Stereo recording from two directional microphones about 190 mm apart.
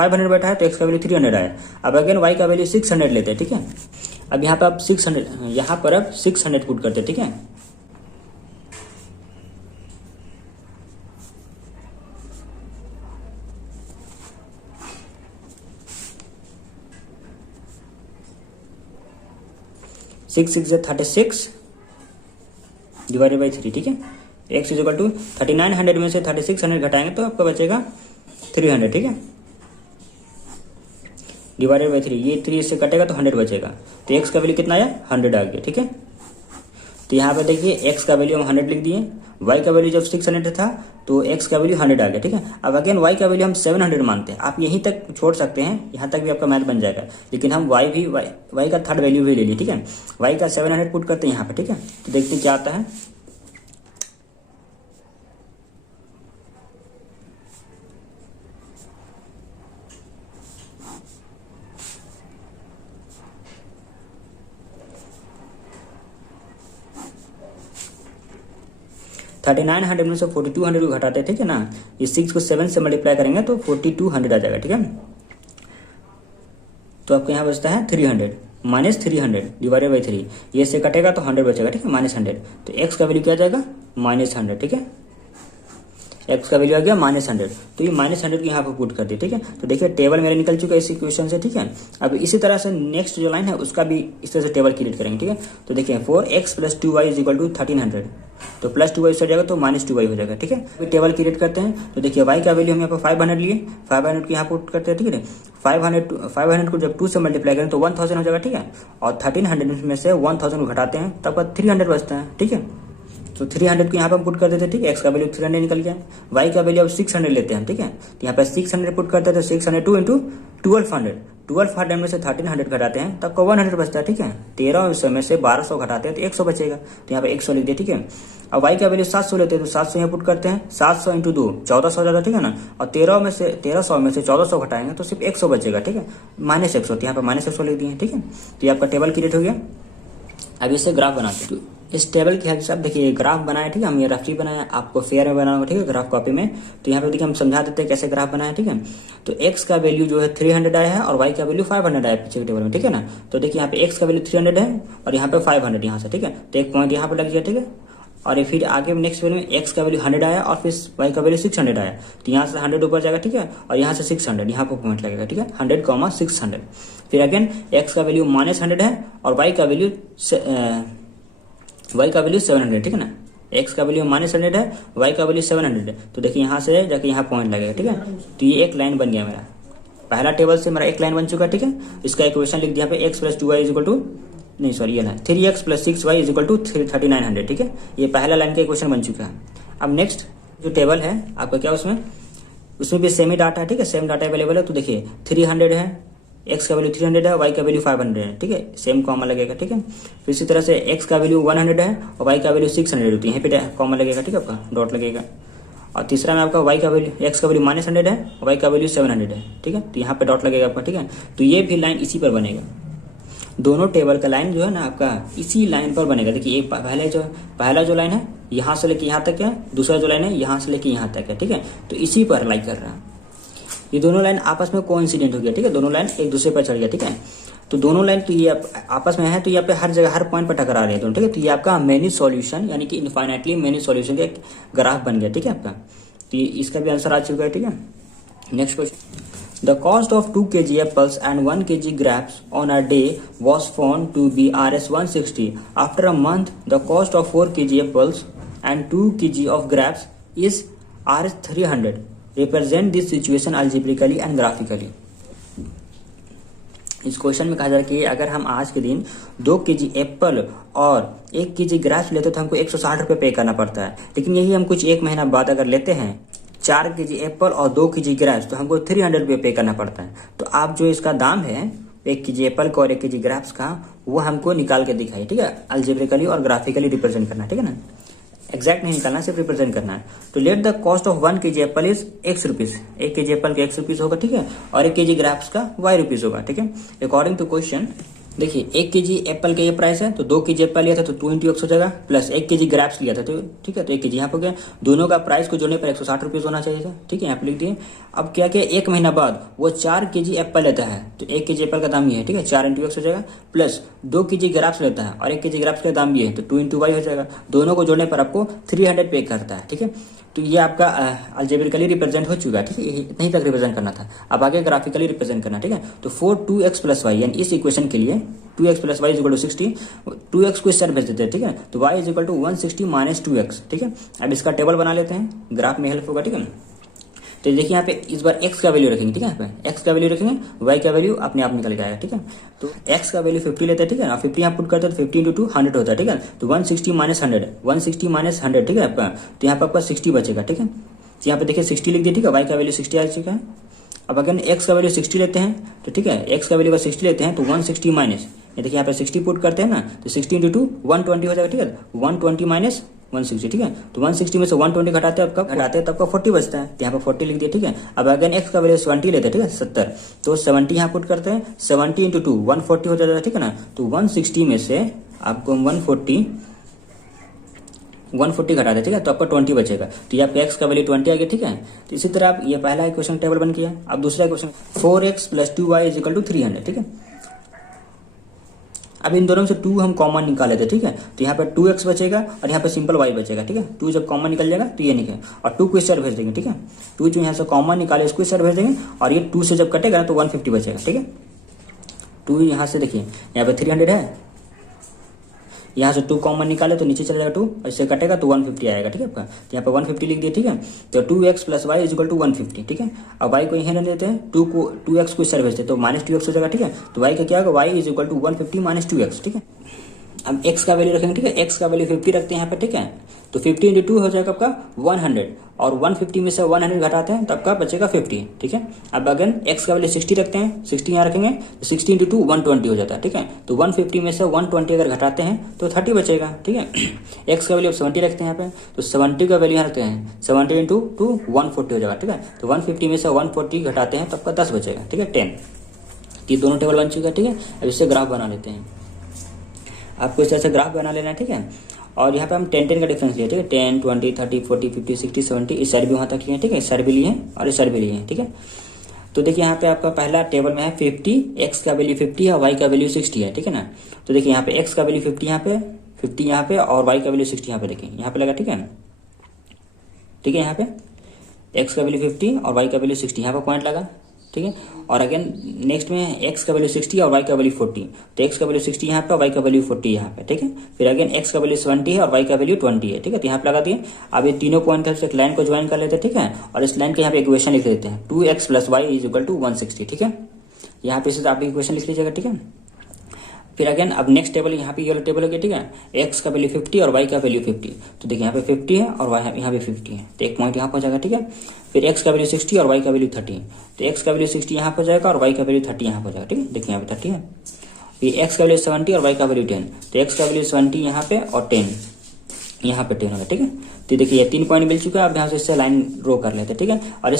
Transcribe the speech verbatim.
Five hundred बैठा है तो एक्स का वैल्यू थ्री हंड्रेड आया। अब अगेन वाई का वैल्यू सिक्स हंड्रेड लेते हैं, ठीक है। अब यहाँ पे आप सिक्स हंड्रेड यहाँ पर अब सिक्स हंड्रेड पुट करते हैं, ठीक है। Six six thirty six divided by three, ठीक है। X is equal to thirty nine hundred में से थर्टी सिक्स हंड्रेड घटाएंगे तो आपका बचेगा थ्री हंड्रेड, ठीक है, डिवाइडेड बाई थ्री। ये थ्री इससे कटेगा तो हंड्रेड बचेगा, तो एक्स का वैल्यू कितना आया, हंड्रेड आ गया, ठीक है। तो यहाँ पे देखिए एक्स का वैल्यू हम हंड्रेड लिख दिए, वाई का वैल्यू जब सिक्स हंड्रेड था तो एक्स का वैल्यू हंड्रेड आ गया, ठीक है। अब अगेन वाई का वैल्यू हम सेवन हंड्रेड मानते हैं, आप यहीं तक छोड़ सकते हैं, यहाँ तक भी आपका मैथ बन जाएगा, लेकिन हम वाई भी वाई, वाई का थर्ड वैल्यू भी ले ली, ठीक है। वाई का सेवन हंड्रेड पुट करते हैं यहाँ पे, ठीक है। तो देखते हैं क्या आता है। थर्टी नाइन हंड्रेड में से फोर्टी टू हंड्रेड को घटाते हैं, ठीक है ना। ये सिक्स को सेवन से मल्टीप्लाई करेंगे तो फोर्टी टू हंड्रेड आ जाएगा, ठीक है। तो आपको यहाँ बचता है three hundred minus three hundred divided by three. ये से कटेगा तो हंड्रेड बचेगा, ठीक है, माइनस हंड्रेड। तो एक्स का वैल्यू क्या आ जाएगा, माइनस हंड्रेड, ठीक है। एक्स का वैल्यू आ गया माइनस हंड्रेड, तो ये माइनस हंड्रेड यहाँ पर पुट कर दिए, ठीक है। तो देखिए टेबल मेरा निकल चुका है इस इक्वेशन से, ठीक है। अब इसी तरह से नेक्स्ट जो लाइन है उसका भी इस तरह से टेबल क्रिएट करेंगे, ठीक है। तो देखिए four x plus two Y is equal to thirteen hundred, तो प्लस टू वाई से जाएगा तो माइनस टू वाई हो जाएगा, ठीक है। फिर टेबल क्रिएट करते हैं, तो देखिए वाई का वैल्यू हम यहाँ पर फाइव हंड्रेड लिए, फाइव हंड्रेड को यहाँ पुट करते हैं, ठीक है। फाइव हंड्रेड फाइव हंड्रेड को जब टू से मल्टीप्लाई करें तो वन थाउजेंड हो जाएगा, ठीक है। और थर्टीन हंड्रेड में से वन थाउजेंड को घटाते हैं तब थ्री हंड्रेड बचता है, ठीक है। तो थ्री हंड्रेड को यहाँ पे हम पुट कर देते हैं, ठीक है। एक्स का वैल्यू थ्री हंड्रेड निकल गया, वाई का वैल्यू अब सिक्स हंड्रेड लेते हैं, ठीक है। तो यहाँ पे सिक्स हंड्रेड पुट करते हैं तो six hundred two into twelve hundred twelve hundred में से थर्टीन हंड्रेड घटाते हैं तब का वन हंड्रेड बचता है, ठीक है। तेरह सौ में से बारह सौ घटाते हैं तो एक सौ बचेगा, तो यहाँ पे एक सौ लिख दिया, ठीक है। अब वाई का वैल्यू सात सौ लेते हैं तो सात सौ यहाँ पुट करते हैं, सात सौ इंटू दो चौदह सौ हो जाता है, ठीक है ना। और तेरह में से तेरह सौ में से चौदह सौ घटाएंगे तो सिर्फ एक सौ बचेगा, ठीक है, माइनस एक सौ। तो यहाँ पे माइनस एक सौ लिख दिए, ठीक है। तो ये आपका टेबल क्रिएट हो गया। अब इससे ग्राफ बनाते हैं, इस टेबल की हेल्प से आप देखिए ग्राफ बनाए, ठीक है। हम ये रफली बनाए, आपको फेयर में बनाना होगा, ठीक है, ग्राफ कॉपी में। तो यहाँ पे देखिए हम समझा देते हैं कैसे ग्राफ बनाए, ठीक है। तो एक्स का वैल्यू जो है थ्री हंड्रेड आया है और वाई का वैल्यू फाइव हंड्रेड आया पीछे के टेबल में, ठीक है ना। तो देखिए यहाँ पे एक्स का वैल्यू थ्री हंड्रेड है और यहाँ पे फाइव हंड्रेड यहाँ से, ठीक है। तो एक पॉइंट यहाँ पे लग जाए, ठीक है। और फिर आगे नेक्स्ट वैल्यू में एक्स का वैल्यू हंड्रेड आया और फिर वाई का वैल्यू सिक्स हंड्रेड आया, तो यहाँ से हंड्रेड ऊपर जाएगा, ठीक है। और यहाँ से सिक्स हंड्रेड यहाँ पर पॉइंट लगेगा, ठीक है, हंड्रेड कॉमा सिक्स हंड्रेड। फिर अगेन एक्स का वैल्यू माइनस हंड्रेड है और वाई का वैल्यू वाई का वैल्यू सेवन हंड्रेड, ठीक है ना। एक्स का वैल्यू माइनस हंड्रेड है, वाई का वैल्यू सेवन हंड्रेड है। तो देखिए यहाँ से जाके यहाँ पॉइंट लगेगा, ठीक है। तो ये एक लाइन बन गया मेरा, पहला टेबल से मेरा एक लाइन बन चुका है, ठीक है। इसका इक्वेशन लिख दिया पे x plus two Y is equal to नहीं सॉरी ये line three x plus six Y is equal to thirty nine hundred, ठीक है। ये पहला लाइन का इक्वेशन बन चुका है। अब नेक्स्ट जो टेबल है आपका क्या, उसमें उसमें भी सेम ही डाटा है, ठीक है, सेम डाटा अवेलेबल है। तो देखिए थ्री हंड्रेड है, एक्स का वैल्यू थ्री हंड्रेड है, वाई का वैल्यू फाइव हंड्रेड है, ठीक है, सेम कॉमा लगेगा, ठीक है। फिर इसी तरह से एक्स का वैल्यू वन हंड्रेड है और वाई का वैल्यू सिक्स हंड्रेड होती है, यहाँ पे कॉमा लगेगा, ठीक है, आपका डॉट लगेगा। और तीसरा में आपका वाई का वैल्यू एक्स का वैल्यू माइनस हंड्रेड है और वाई का वैल्यू सेवन हंड्रेड है, ठीक है। तो यहाँ पे डॉट लगेगा आपका, ठीक है। तो ये भी लाइन इसी पर बनेगा, दोनों टेबल का लाइन जो है ना आपका इसी लाइन पर बनेगा। देखिए ये पहले जो पहला जो लाइन है यहाँ से लेके यहाँ तक है, दूसरा जो लाइन है यहाँ से लेके यहाँ तक है, ठीक है। तो इसी पर अप्लाई कर रहा है, ये दोनों लाइन आपस में कोइंसिडेंट हो गया, ठीक है, दोनों लाइन एक दूसरे पर चढ़ गया, ठीक है। तो दोनों लाइन तो ये आपस में है, तो यहाँ पे हर जगह हर पॉइंट पर टकरा रहे हैं दोनों, ठीक है। तो ये आपका मेनी सॉल्यूशन यानी कि इनफाइनाइटली मेनी सॉल्यूशन का एक ग्राफ बन गया, ठीक है आपका। तो इसका भी आंसर आ चुका है, ठीक है। Next question, the cost of to के जी एप्पल्स एंड वन के जी grapes on a day was found to be R S one sixty. After a month the cost of four के जी एप्पल्स एंड टू के जी of grapes is R S three hundred. Represent this situation algebraically and graphically. इस question में कहा जा रहा है कि अगर हम आज के दिन दो केजी एप्पल और एक केजी ग्रेप्स लेते तो हमको एक सौ साठ रुपये पे करना पड़ता है, लेकिन यही हम कुछ एक महीना बाद अगर लेते हैं चार केजी एप्पल और दो केजी ग्रेप्स तो हमको थ्री हंड्रेड रुपये पे करना पड़ता है। तो आप जो इसका दाम है एक केजी एप्पल का और एक केजी ग्रेप्स का वो हमको निकाल के दिखाइए, ठीक है। अलजेब्रिकली और ग्राफिकली रिप्रेजेंट करना है, ठीक है ना, एक्जैक्ट नहीं निकालना, सिर्फ रिप्रेजेंट करना है। तो let the cost of one KG Apple is x rupees, एक केजी एप्पल का एक्स रुपीज होगा, ठीक है, और एक केजी ग्रेप्स का वाई रुपीज होगा, ठीक है। अकॉर्डिंग टू क्वेश्चन देखिए एक केजी एप्पल का ये प्राइस है, तो दो केजी एप्पल लिया था तो टू इंटू एक्स हो जाएगा, प्लस एक केजी ग्रेप्स लिया था तो ठीक है, तो एक केजी यहाँ पर गया, दोनों का प्राइस को जोड़ने पर एक सौ साठ रुपीज होना चाहिए था, ठीक है, यहाँ पे लिख दिए। अब क्या किया, एक महीना बाद वो चार केजी एप्पल लेता है तो एक केजी एप्पल का दाम ये है, ठीक है, चार इंटू एक्स हो जाएगा, प्लस दो केजी ग्रेप्स लेता है और एक केजी ग्रेप्स का दाम ये है तो टू इंटू वाई हो जाएगा, दोनों को जोड़ने पर आपको थ्री हंड्रेड पे करता है, ठीक है। तो ये आपका अलजेब्रिकली रिप्रेजेंट हो चुका है, ठीक है, इतनी तक रिप्रेजेंट करना था। अब आगे ग्राफिकली रिप्रेजेंट करना, ठीक है। तो four to x plus Y यानी इस इक्वेशन के लिए to x plus Y is equal to sixty, to x को इस साइड भेज देते हैं, ठीक है, तो Y is equal to one sixty minus two x, ठीक है। अब इसका टेबल बना लेते हैं, ग्राफ में हेल्प होगा, ठीक है। तो देखिए यहाँ पे इस बार x का वैल्यू रखेंगे, ठीक है, यहाँ पे x का वैल्यू रखेंगे, y का वैल्यू अपने आप निकल जाएगा, ठीक है। तो x का वैल्यू फिफ्टी लेते हैं, ठीक है ना, फिफ्टी यहाँ पुट करते हैं तो फिफ्टी इंटू टू हंड्रेड होता है, ठीक है। तो one sixty minus hundred, one sixty minus hundred, ठीक है आपका, तो यहाँ पे आपका सिक्सटी बचेगा, ठीक है। तो यहाँ पे देखिए सिक्सटी लिख दिया, ठीक है, y का वैल्यू सिक्सटी आ चुका है। अब अगर x का वैल्यू सिक्सटी लेते हैं तो ठीक है, x का वैल्यू का सिक्सटी लेते हैं तो वन सिक्सटी माइनस, ये देखिए यहाँ पे सिक्सटी पुट करते हैं ना तो sixty into two one twenty हो जाएगा, ठीक है, one twenty minus one sixty, ठीक है। तो वन सिक्सटी में से वन ट्वेंटी घटाते हैं, आपका घटाते हैं तो आपका फोर्टी बचता है, तो यहाँ पे फोर्टी लिख दिया, ठीक है। अब अगर x का वैल्यू सेवेंटी लेते हैं, ठीक है, सत्तर, तो सेवेंटी यहाँ पुट करते हैं, seventy into two one forty हो जाता है, ठीक है ना। तो वन सिक्सटी में से आपको वन फोर्टी वन फोर्टी घटा दे, ठीक है, तो आपका ट्वेंटी बचेगा, तो ये आपका x का वैल्यू ट्वेंटी आ गया, ठीक है। तो इसी तरह आप ये पहला इक्वेशन टेबल बन किया। अब दूसरा equation four x plus two Y is equal to three hundred, ठीक है। अब इन दोनों से टू हम कॉमन निकाल लेते, ठीक है, तो यहाँ पे टू एक्स बचेगा और यहाँ पे सिंपल y बचेगा, ठीक है। टू जब कॉमन निकल जाएगा तो ये निकले और टू को इस साइड भेज देंगे, ठीक है, टू जो यहाँ से कॉमन निकाले इसको इस साइड भेज देंगे और ये टू से जब कटेगा तो वन फिफ्टी बचेगा, ठीक है। टू यहाँ से देखिए यहाँ पे थ्री हंड्रेड है, यहाँ से टू कॉमन निकाले तो नीचे चला जाएगा टू और इससे कटेगा तो वन फिफ्टी आएगा, ठीक है आपका। तो यहाँ पे वन फिफ्टी लिख दिया, ठीक है। तो to x plus Y is equal to one fifty, ठीक है। अब वाई को यहीं रहने देते हैं, टू को टू एक्स को इस साइड भेजते हैं तो माइनस टू एक्स हो जाएगा, ठीक है। तो वाई का क्या होगा, Y is equal to one fifty minus two x, ठीक है। अब x का वैल्यू रखेंगे, ठीक है, x का वैल्यू फिफ्टी रखते हैं यहाँ पे, ठीक है। तो फिफ्टी इंटू टू हो जाएगा आपका वन हंड्रेड और वन फिफ्टी में से वन हंड्रेड घटाते हैं तो आपका बचेगा फिफ्टी, ठीक है। अब अगर x का वैल्यू सिक्सटी रखते हैं, सिक्सटी यहाँ रखेंगे तो sixty into two one twenty हो जाता है, ठीक है। तो वन फिफ्टी में से वन ट्वेंटी अगर घटाते हैं तो थर्टी बचेगा, ठीक है। x का वैल्यू सेवेंटी रखते हैं यहाँ पे, तो सेवेंटी का वैल्यू यहाँ रखते हैं, seventy into two one forty हो जाएगा, ठीक है। तो वन फिफ्टी में से वन फोर्टी घटाते हैं तो आपका दस बचेगा, ठीक है, टेन। ये दोनों टेबल बन चुका है, ठीक है। अब इससे ग्राफ बना लेते हैं, आपको इस तरह से ग्राफ बना लेना है, ठीक है। और यहाँ पे हम टेन टेन का डिफरेंस लिए, ठीक है, ten twenty thirty forty fifty sixty seventy इस साइड भी वहाँ तक लिए, ठीक है, इस साइड भी लिए और इस साइड भी लिए, ठीक है। तो देखिए यहाँ पे आपका पहला टेबल में है फिफ्टी, एक्स का वैल्यू फिफ्टी है, वाई का वैल्यू सिक्सटी है, ठीक है ना। तो देखिए यहाँ पे एक्स का वैल्यू फिफ्टी यहाँ पे, फिफ्टी यहाँ पे और वाई का वैल्यू सिक्सटी यहाँ पे, देखिए यहाँ पे लगा, ठीक है ना, ठीक है। यहाँ पे एक्स का वैल्यू फिफ्टी और वाई का वैल्यू सिक्सटी यहाँ पे पॉइंट लगा, ठीक है। और अगेन नेक्स्ट में x का वैल्यू सिक्सटी और y का वैल्यू फोर्टी, तो x का वैल्यू सिक्सटी यहाँ पे और y का वैल्यू फोर्टी यहाँ पे, ठीक है। फिर अगेन x का वैल्यू सेवेंटी है और y का वैल्यू ट्वेंटी है, ठीक है। तो यहाँ पे लगा दिए। अब ये तीनों पॉइंट एक लाइन को ज्वाइन कर लेते हैं, ठीक है, और इस लाइन के यहाँ पे इक्वेशन लिख देते हैं, to x plus Y is equal to one sixty, ठीक है। यहाँ पे आप इक्वेशन लिख लीजिएगा, ठीक है। फिर अगेन अब नेक्स्ट टेबल यहाँ पे ये वाला टेबल हो गया, ठीक है, x का वैल्यू फिफ्टी और y का वैल्यू फिफ्टी, तो देखिए यहाँ पे फिफ्टी है और y यहाँ पे फिफ्टी है, तो एक पॉइंट यहाँ पर जाएगा, ठीक है। फिर x का वैल्यू सिक्सटी और y का वैल्यू थर्टी, तो x का वैल्यू सिक्सटी यहाँ पर जाएगा और y का वैल्यू थर्टी यहाँ पर जाएगा, ठीक है, देखिए यहाँ पे थर्टी है। फिर x का वैल्यू सेवेंटी और y का वैल्यू टेन, तो x का वैल्यू सेवेंटी यहाँ पे और टेन यहाँ पे टेन होगा, ठीक है। तो देखिए ये तीन पॉइंट मिल चुका है। अब यहाँ से इससे लाइन ड्रॉ कर लेते हैं, ठीक है। और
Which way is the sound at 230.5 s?
20° right (ahead or behind).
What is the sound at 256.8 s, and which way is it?
Speech, 25° right (ahead or behind).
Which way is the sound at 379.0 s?
25° right (ahead or behind).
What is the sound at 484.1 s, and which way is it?
Speech, 30° right (ahead or behind).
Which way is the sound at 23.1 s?
25° right (ahead or behind).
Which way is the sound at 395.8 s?
25° right (ahead or behind).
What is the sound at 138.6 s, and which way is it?
Speech, 20° right (ahead or behind).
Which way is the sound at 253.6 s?
20° right (ahead or behind).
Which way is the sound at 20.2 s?
25° right (ahead or behind).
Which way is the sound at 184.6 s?
20° right (ahead or behind).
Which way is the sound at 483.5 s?
25° right (ahead or behind).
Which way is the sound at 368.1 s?
25° right (ahead or behind).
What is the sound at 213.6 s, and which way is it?
Speech, 20° right (ahead or behind).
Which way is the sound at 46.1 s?
20° right (ahead or behind).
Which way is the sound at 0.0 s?
20° right (ahead or behind).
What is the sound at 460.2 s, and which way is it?
Speech, 30° right (ahead or behind).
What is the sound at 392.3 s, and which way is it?
Speech, 20° right (ahead or behind).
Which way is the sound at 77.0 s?
25° right (ahead or behind).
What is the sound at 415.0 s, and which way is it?
A man's voice, 25° right (ahead or behind).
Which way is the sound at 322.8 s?
20° right (ahead or behind).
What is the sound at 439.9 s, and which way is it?
Speech, 30° right (ahead or behind).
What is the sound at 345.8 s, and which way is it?
Speech, 25° right (ahead or behind).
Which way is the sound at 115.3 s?
15° right (ahead or behind).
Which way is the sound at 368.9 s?
25° right (ahead or behind).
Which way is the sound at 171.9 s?
25° right (ahead or behind).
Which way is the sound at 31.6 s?
25° right (ahead or behind).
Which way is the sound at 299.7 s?
25° right (ahead or behind).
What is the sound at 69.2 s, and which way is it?
A man's voice, 25° right (ahead or behind).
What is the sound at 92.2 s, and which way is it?
A man's voice, 20° right (ahead or behind).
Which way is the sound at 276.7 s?
15° right (ahead or behind).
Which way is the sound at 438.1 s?
25° right (ahead or behind).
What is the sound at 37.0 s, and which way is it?
Speech, 25° right (ahead or behind).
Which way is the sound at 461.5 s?
30° right (ahead or behind).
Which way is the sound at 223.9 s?
25° right (ahead or behind).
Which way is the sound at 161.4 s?
20° right (ahead or behind).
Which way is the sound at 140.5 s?
25° right (ahead or behind).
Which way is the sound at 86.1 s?
25° right (ahead or behind).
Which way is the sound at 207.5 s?
20° right (ahead or behind).